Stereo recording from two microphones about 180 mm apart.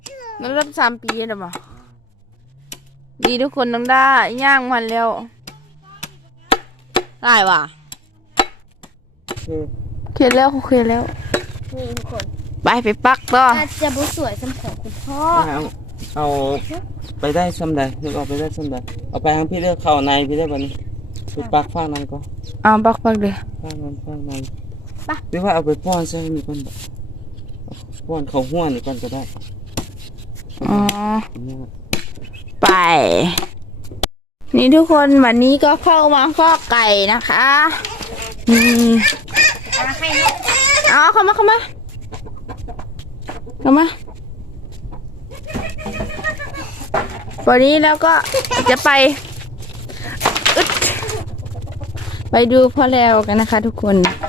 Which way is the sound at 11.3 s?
10° left (ahead or behind).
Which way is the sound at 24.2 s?
40° left (ahead or behind).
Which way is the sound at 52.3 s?
25° left (ahead or behind).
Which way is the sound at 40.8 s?
20° left (ahead or behind).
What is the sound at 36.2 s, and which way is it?
Speech, 25° left (ahead or behind).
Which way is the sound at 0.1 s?
45° left (ahead or behind).